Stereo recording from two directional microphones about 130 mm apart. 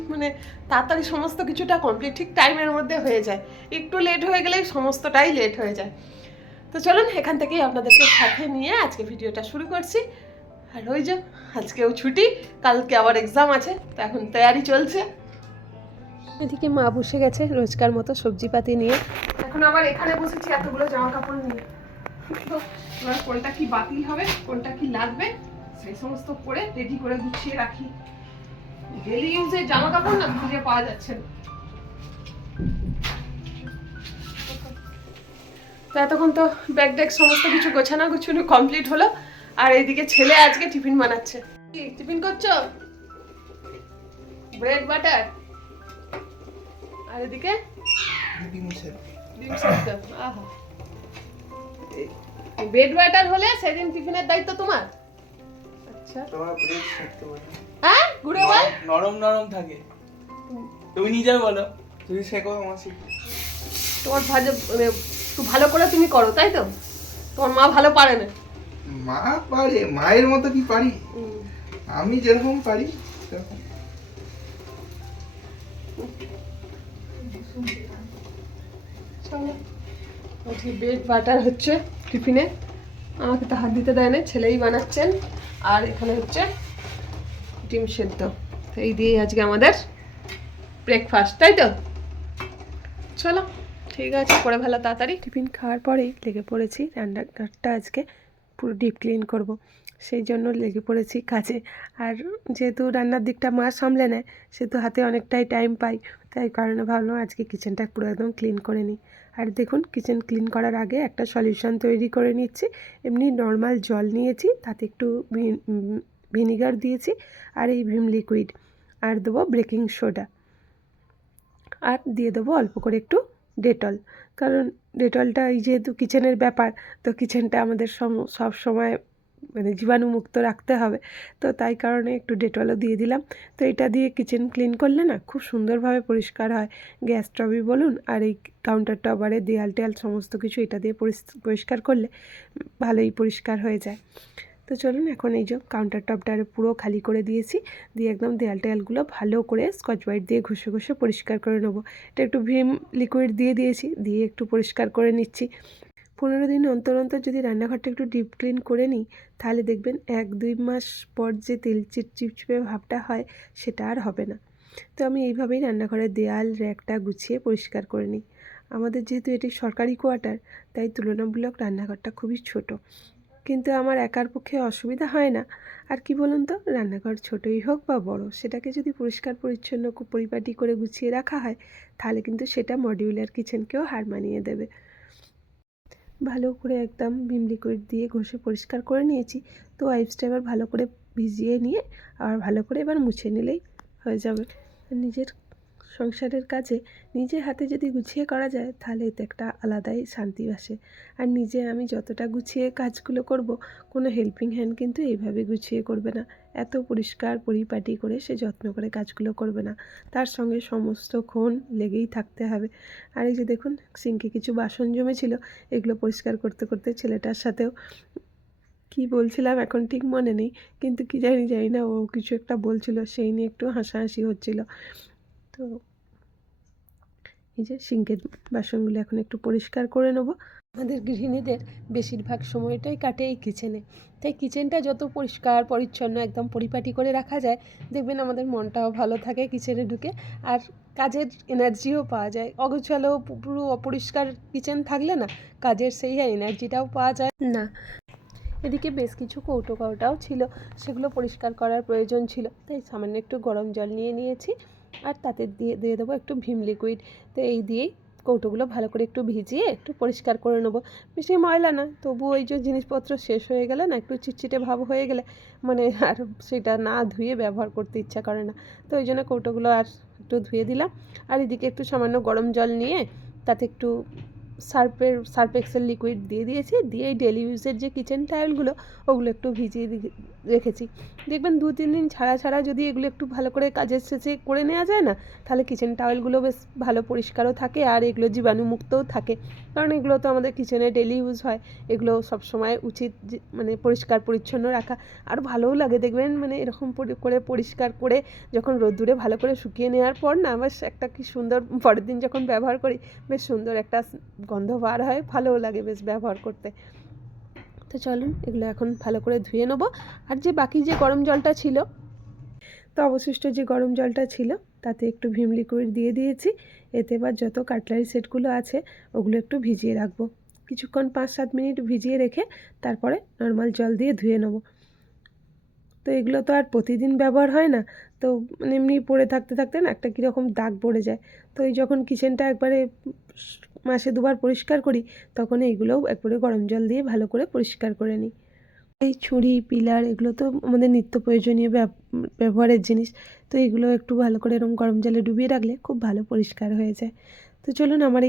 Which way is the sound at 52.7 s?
20° right (ahead or behind).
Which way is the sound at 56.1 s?
25° right (ahead or behind).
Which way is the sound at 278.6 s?
25° right (ahead or behind).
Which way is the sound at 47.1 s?
20° right (ahead or behind).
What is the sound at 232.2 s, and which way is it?
A woman's voice, 25° right (ahead or behind).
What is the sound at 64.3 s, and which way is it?
Speech, 10° right (ahead or behind).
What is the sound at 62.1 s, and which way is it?
Speech, 40° left (ahead or behind).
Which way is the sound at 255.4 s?
25° right (ahead or behind).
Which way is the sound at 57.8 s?
20° right (ahead or behind).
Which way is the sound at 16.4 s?
35° right (ahead or behind).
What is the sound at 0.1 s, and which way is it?
A woman's voice, centre (ahead or behind).